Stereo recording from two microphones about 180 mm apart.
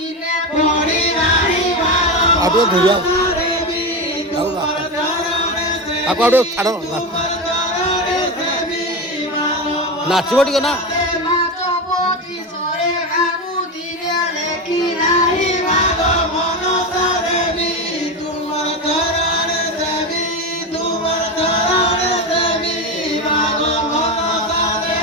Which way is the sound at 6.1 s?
10° right (ahead or behind).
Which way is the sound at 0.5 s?
40° left (ahead or behind).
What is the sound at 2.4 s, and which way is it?
Speech, 25° right (ahead or behind).